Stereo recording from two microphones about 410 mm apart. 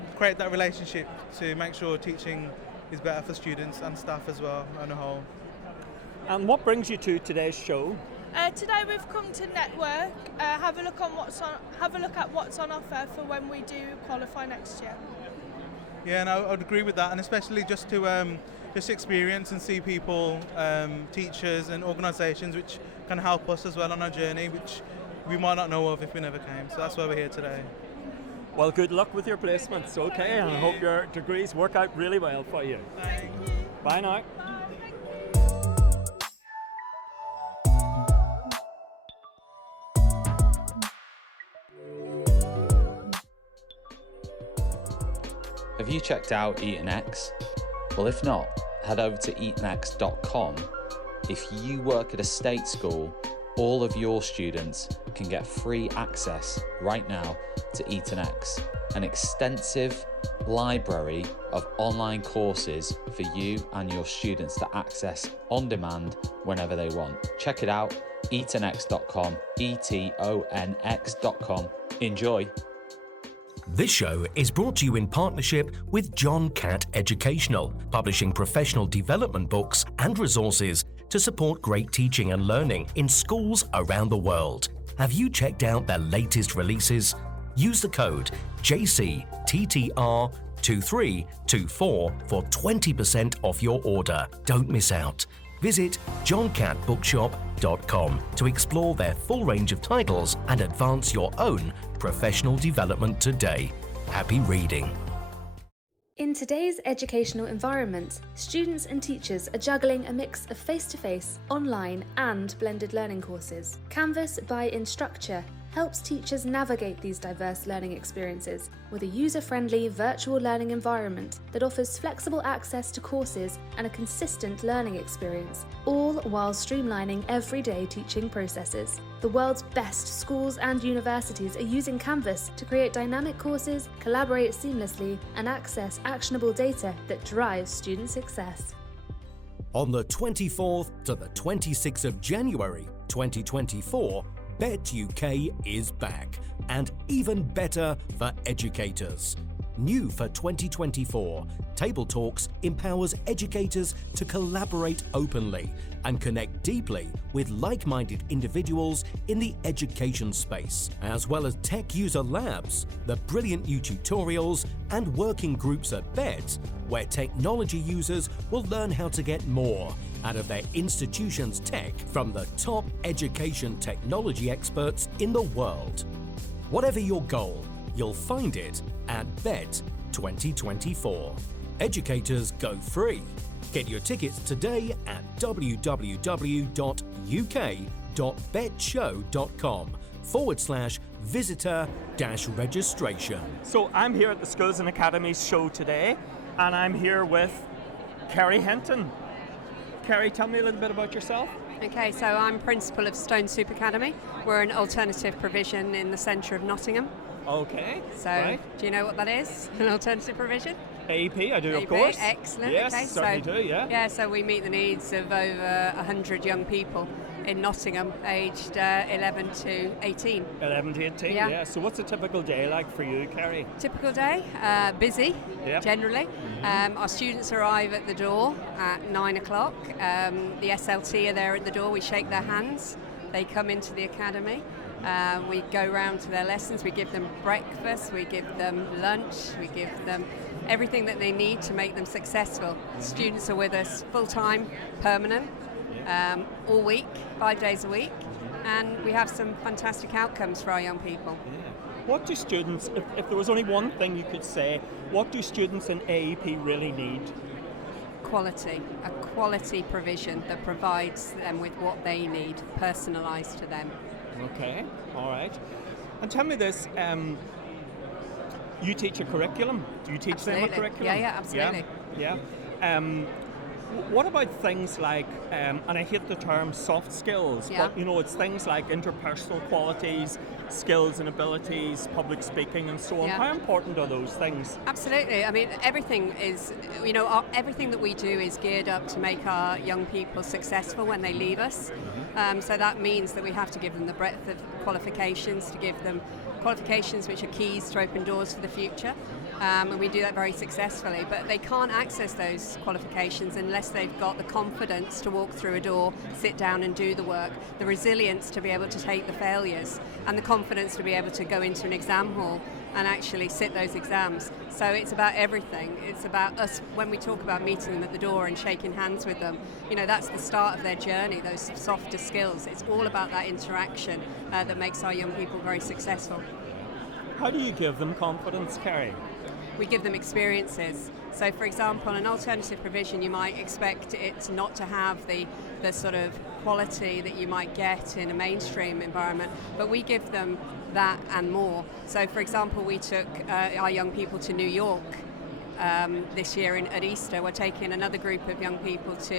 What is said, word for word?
Create that relationship to make sure teaching is better for students and staff as well on a whole. And what brings you to today's show? Uh, today we've come to network, uh, have a look on what's on, have a look at what's on offer for when we do qualify next year. Yeah, and I would agree with that, and especially just to um, just experience and see people, um, teachers and organisations which can help us as well on our journey, which we might not know of if we never came. So that's why we're here today. Well, good luck with your placements, okay, and I hope your degrees work out really well for you. Thank you. Bye now. Bye. Have you checked out EtonX? Well, if not, head over to eton x dot com. If you work at a state school, all of your students can get free access right now to EtonX, an extensive library of online courses for you and your students to access on demand whenever they want. Check it out, eton x dot com, E T O N X dot com. Enjoy. This show is brought to you in partnership with John Catt Educational, publishing professional development books and resources to support great teaching and learning in schools around the world. Have you checked out their latest releases? Use the code J C T T R two three two four for twenty percent off your order. Don't miss out. Visit john catt bookshop dot com to explore their full range of titles and advance your own professional development today. Happy reading. In today's educational environment, students and teachers are juggling a mix of face-to-face, online and blended learning courses. Canvas by Instructure helps teachers navigate these diverse learning experiences with a user-friendly virtual learning environment that offers flexible access to courses and a consistent learning experience, all while streamlining everyday teaching processes. The world's best schools and universities are using Canvas to create dynamic courses, collaborate seamlessly, and access actionable data that drives student success. On the twenty-fourth to the twenty-sixth of January twenty twenty-four, Bet U K is back, and even better for educators. New for twenty twenty-four, Table Talks empowers educators to collaborate openly and connect deeply with like-minded individuals in the education space, as well as tech user labs, the brilliant new tutorials and working groups at Bet, where technology users will learn how to get more out of their institution's tech from the top education technology experts in the world. Whatever your goal, you'll find it at Bet twenty twenty-four. Educators go free Get your tickets today at w w w dot u k dot bet show dot com forward slash visitor dash registration. So I'm here at the Schools and Academies show today, and I'm here with Kerry Henton. Kerry, tell me a little bit about yourself. Okay, so I'm principal of Stone Soup Academy. We're an alternative provision in the centre of Nottingham. Okay. So, right. Do you know what that is? An alternative provision? A E P, I do, A E P, of course. Excellent. Yes, okay, certainly so, do, yeah. Yeah, so we meet the needs of over one hundred young people in Nottingham, aged uh, eleven to eighteen. eleven to eighteen, yeah. yeah. So what's a typical day like for you, Kerry? Typical day? Uh, busy, yep. generally. Mm-hmm. Um, our students arrive at the door at nine o'clock. Um, the S L T are there at the door. We shake their hands. They come into the academy. Uh, we go round to their lessons. We give them breakfast. We give them lunch. We give them everything that they need to make them successful. Mm-hmm. Students are with us full-time, permanent. Um, all week, five days a week, and we have some fantastic outcomes for our young people. Yeah. What do students, if, if there was only one thing you could say, what do students in A E P really need? Quality, a quality provision that provides them with what they need, personalised to them. Okay, all right. And tell me this, um, you teach a curriculum? Do you teach absolutely. them a curriculum? Yeah, yeah, absolutely. Yeah, yeah. Um, What about things like, um, and I hate the term soft skills, yeah. but you know, it's things like interpersonal qualities, skills and abilities, public speaking and so on. Yeah. How important are those things? Absolutely. I mean, everything is, you know, our, everything that we do is geared up to make our young people successful when they leave us. Mm-hmm. Um, so that means that we have to give them the breadth of qualifications, to give them qualifications which are keys to open doors for the future. Um, and we do that very successfully, but they can't access those qualifications unless they've got the confidence to walk through a door, sit down and do the work, the resilience to be able to take the failures, and the confidence to be able to go into an exam hall and actually sit those exams. So it's about everything. It's about us, when we talk about meeting them at the door and shaking hands with them, you know, that's the start of their journey, those softer skills. It's all about that interaction uh, that makes our young people very successful. How do you give them confidence, Kerry? We give them experiences. So, for example, an alternative provision, you might expect it not to have the, the sort of quality that you might get in a mainstream environment, but we give them that and more. So, for example, we took uh, our young people to New York um, this year in, at Easter. We're taking another group of young people to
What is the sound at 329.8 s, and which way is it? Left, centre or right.
A woman's voice, left.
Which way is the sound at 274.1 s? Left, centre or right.
Right.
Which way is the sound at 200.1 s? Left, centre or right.
Right.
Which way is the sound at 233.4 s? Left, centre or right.
Left.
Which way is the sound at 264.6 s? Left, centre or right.
Centre.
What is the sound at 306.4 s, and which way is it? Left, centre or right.
Speech, left.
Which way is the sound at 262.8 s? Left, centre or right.
Left.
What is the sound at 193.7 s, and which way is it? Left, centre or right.
Speech, right.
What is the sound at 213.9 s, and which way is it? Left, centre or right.
Speech, left.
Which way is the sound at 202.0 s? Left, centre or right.
Left.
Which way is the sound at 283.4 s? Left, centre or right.
Right.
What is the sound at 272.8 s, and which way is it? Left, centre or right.
A man's voice, right.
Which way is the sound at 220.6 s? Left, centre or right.
Centre.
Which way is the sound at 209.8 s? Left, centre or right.
Left.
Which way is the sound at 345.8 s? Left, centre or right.
Left.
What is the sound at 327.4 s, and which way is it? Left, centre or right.
Speech, centre.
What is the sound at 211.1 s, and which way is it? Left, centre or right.
Speech, centre.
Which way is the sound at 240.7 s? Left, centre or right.
Left.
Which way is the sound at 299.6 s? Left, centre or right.
Left.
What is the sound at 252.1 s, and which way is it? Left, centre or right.
Speech, right.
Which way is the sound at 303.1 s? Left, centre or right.
Left.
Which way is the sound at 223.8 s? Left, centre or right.
Left.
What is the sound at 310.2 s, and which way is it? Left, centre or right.
Speech, left.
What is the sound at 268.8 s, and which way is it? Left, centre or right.
Speech, right.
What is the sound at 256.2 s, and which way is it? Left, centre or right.
Speech, right.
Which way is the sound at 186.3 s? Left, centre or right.
Centre.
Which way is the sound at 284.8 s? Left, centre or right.
Left.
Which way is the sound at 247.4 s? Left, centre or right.
Left.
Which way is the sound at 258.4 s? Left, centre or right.
Left.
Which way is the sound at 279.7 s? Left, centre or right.
Right.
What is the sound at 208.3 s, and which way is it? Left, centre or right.
Speech, left.